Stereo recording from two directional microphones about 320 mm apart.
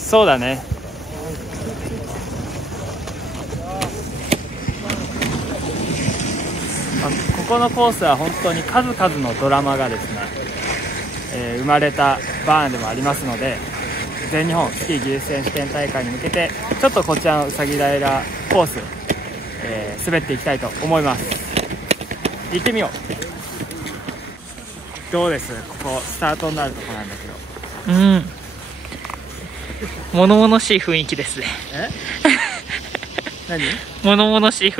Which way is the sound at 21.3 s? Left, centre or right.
Centre.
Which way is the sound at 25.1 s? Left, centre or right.
Centre.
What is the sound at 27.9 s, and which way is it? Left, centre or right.
Speech, centre.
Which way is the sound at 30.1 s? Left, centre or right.
Centre.